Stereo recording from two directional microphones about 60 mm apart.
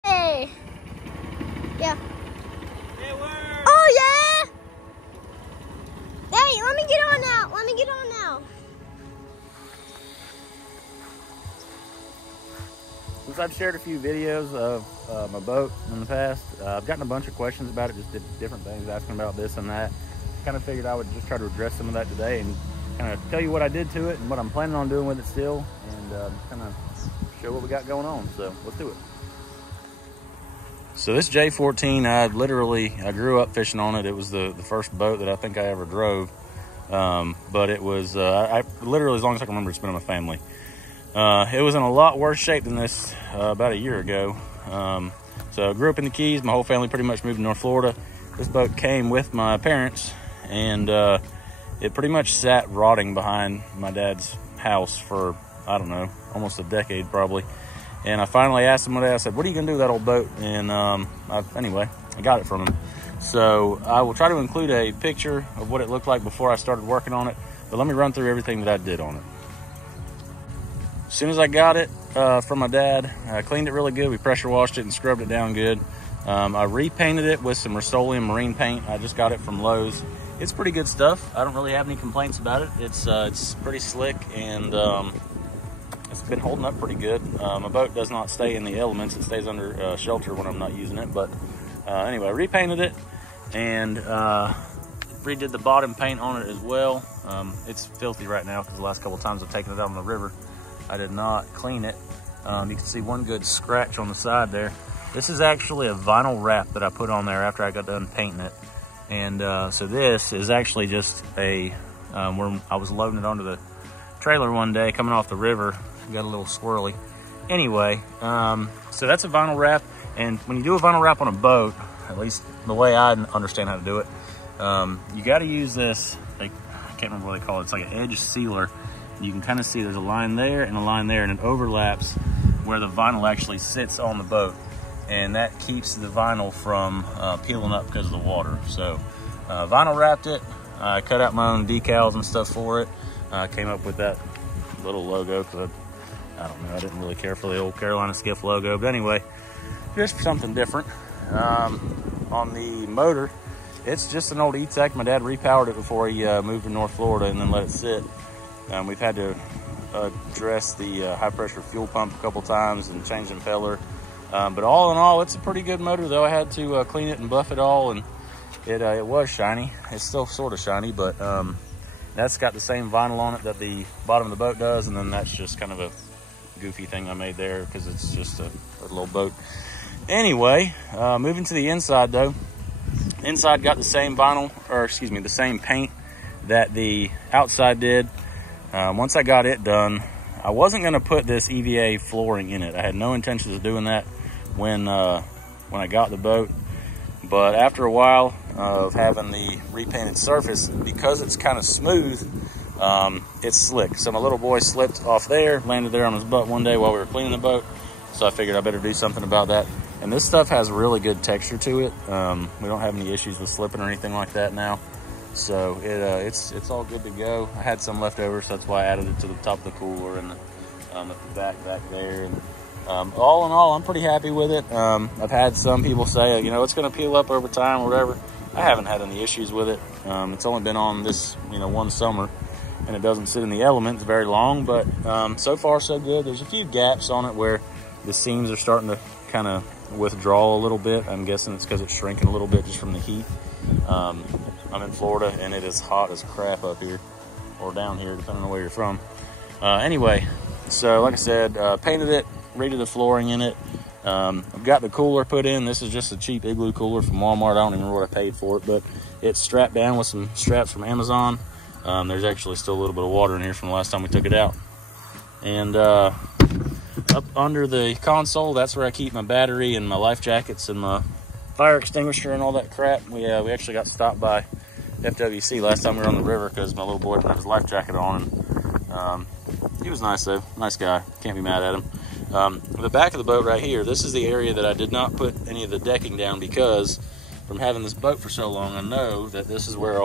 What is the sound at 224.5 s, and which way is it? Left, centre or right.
Speech, left.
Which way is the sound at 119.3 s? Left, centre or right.
Centre.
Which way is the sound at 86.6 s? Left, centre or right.
Left.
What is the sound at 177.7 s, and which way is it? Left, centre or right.
Speech, left.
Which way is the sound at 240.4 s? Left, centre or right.
Left.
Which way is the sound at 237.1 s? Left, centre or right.
Left.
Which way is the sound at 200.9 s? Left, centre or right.
Left.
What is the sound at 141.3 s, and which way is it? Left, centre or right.
Speech, left.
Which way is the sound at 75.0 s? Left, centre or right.
Centre.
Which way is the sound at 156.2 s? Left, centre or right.
Left.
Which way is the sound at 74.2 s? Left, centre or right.
Centre.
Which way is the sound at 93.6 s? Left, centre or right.
Left.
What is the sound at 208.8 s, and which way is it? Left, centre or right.
Speech, left.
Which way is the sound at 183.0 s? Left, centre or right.
Left.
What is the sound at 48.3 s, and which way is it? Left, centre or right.
Speech, left.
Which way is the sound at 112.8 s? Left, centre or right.
Left.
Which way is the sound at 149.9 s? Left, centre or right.
Left.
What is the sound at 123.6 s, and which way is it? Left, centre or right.
Speech, left.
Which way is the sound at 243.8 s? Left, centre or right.
Centre.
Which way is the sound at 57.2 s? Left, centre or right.
Left.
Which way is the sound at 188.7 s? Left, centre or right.
Left.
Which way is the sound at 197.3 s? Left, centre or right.
Left.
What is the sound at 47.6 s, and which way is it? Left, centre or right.
Speech, left.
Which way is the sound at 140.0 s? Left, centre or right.
Left.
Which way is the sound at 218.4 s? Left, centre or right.
Left.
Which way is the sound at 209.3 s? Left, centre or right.
Left.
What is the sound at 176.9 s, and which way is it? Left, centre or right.
Speech, centre.